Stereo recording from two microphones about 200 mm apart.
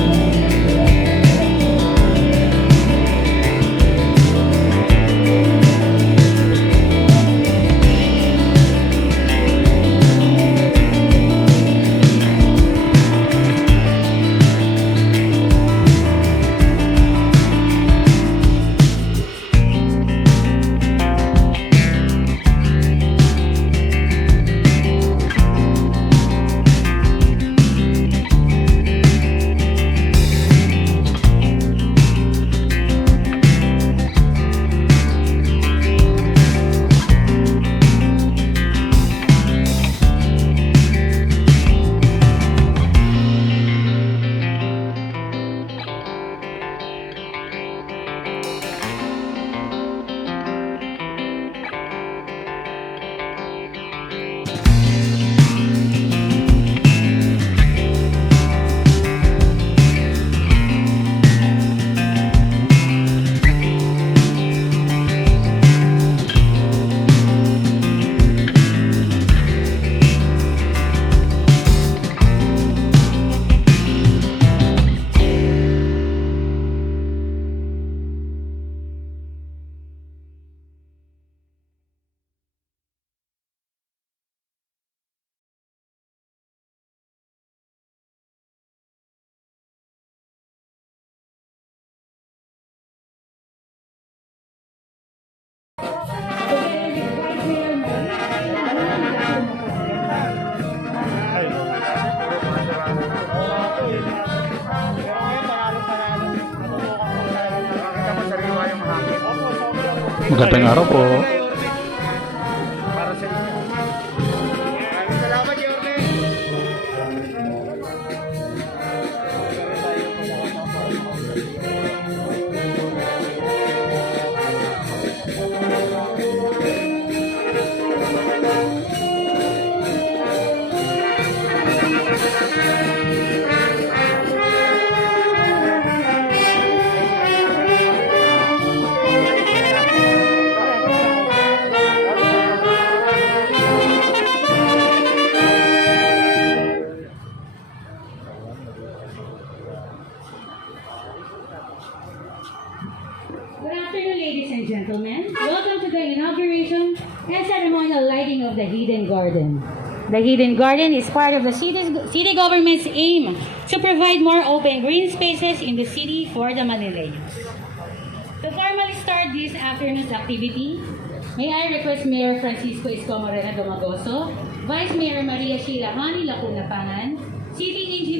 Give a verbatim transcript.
Magandang araw po. Para sa inyo. Maraming salamat, Yorme. Gentlemen, welcome to the inauguration and ceremonial lighting of the Hidden Garden. The Hidden Garden is part of the city, city government's aim to provide more open green spaces in the city for the Manileños. To formally start this afternoon's activity, may I request Mayor Francisco Isko Moreno Domagoso, Vice Mayor Maria Sheila Hani Lacuna Pangan, City Engineer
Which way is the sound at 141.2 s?
30° left (ahead or behind).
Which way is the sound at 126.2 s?
60° left (ahead or behind).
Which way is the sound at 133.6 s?
50° left (ahead or behind).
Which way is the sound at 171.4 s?
25° right (ahead or behind).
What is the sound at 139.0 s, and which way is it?
Brass instrument, 35° left (ahead or behind).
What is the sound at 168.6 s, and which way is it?
A woman's voice, 40° right (ahead or behind).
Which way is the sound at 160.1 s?
5° left (ahead or behind).